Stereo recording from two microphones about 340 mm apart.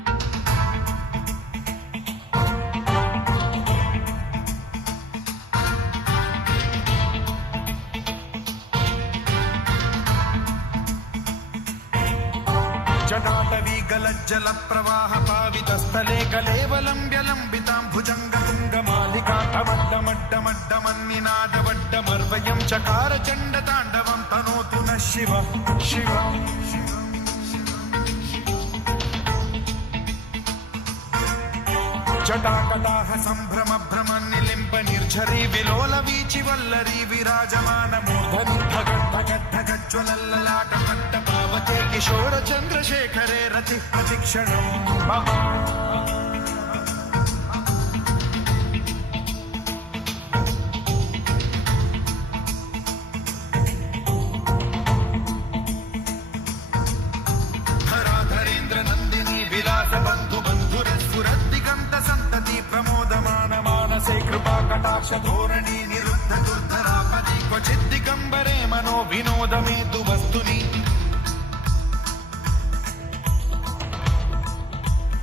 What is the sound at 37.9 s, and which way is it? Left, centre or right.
Music, right.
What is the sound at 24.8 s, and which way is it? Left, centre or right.
Music, right.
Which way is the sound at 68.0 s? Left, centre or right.
Centre.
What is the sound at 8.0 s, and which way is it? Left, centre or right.
Music, centre.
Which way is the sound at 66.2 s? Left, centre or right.
Left.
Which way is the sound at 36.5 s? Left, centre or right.
Right.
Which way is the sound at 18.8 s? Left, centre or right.
Centre.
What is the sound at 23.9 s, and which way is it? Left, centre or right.
Music, right.